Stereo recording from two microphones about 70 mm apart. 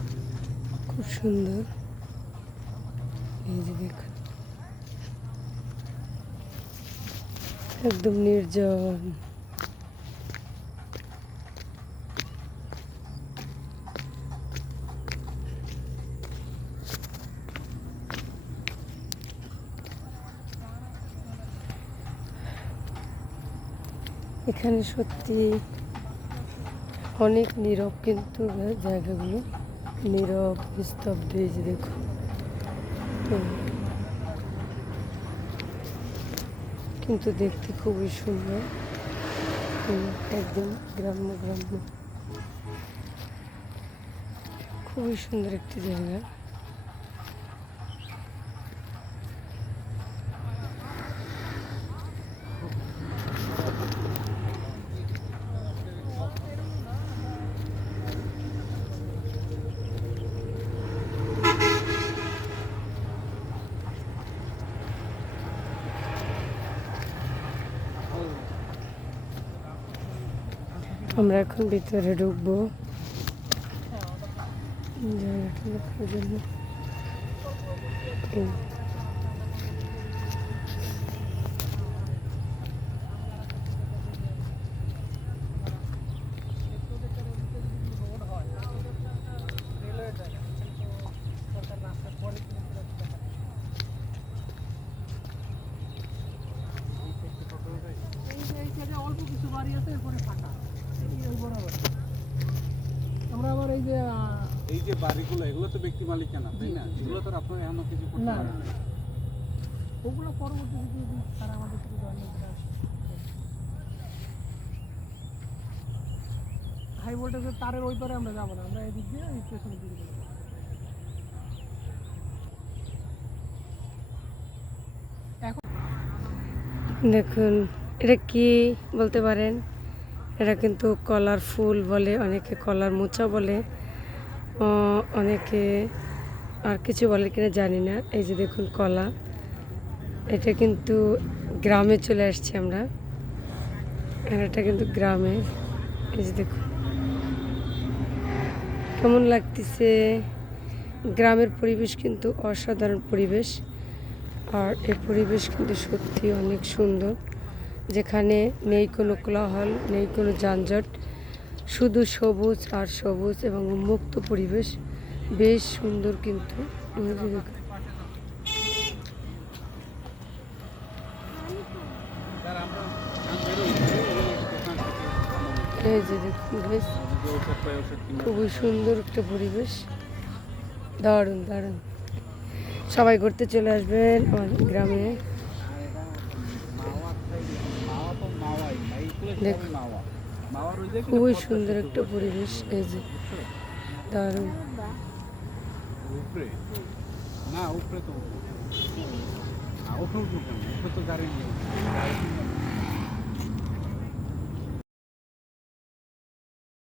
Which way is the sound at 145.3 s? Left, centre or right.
Right.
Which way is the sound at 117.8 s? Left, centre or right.
Centre.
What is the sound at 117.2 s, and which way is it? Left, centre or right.
Speech, left.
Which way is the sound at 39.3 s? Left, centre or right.
Centre.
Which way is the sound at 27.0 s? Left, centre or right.
Centre.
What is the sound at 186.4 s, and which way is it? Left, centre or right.
Vehicle, centre.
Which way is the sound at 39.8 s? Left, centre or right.
Centre.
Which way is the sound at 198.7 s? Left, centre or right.
Left.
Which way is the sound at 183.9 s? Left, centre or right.
Left.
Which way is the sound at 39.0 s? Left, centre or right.
Centre.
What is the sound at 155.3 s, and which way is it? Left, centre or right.
Speech, centre.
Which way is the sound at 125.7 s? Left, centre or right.
Right.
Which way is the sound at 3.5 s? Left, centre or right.
Centre.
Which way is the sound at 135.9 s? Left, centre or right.
Right.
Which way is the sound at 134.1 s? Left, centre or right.
Centre.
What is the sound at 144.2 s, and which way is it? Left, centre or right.
Speech, centre.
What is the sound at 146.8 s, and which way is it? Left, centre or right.
Vehicle, right.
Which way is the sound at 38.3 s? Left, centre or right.
Left.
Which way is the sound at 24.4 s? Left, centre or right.
Left.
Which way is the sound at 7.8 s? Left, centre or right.
Centre.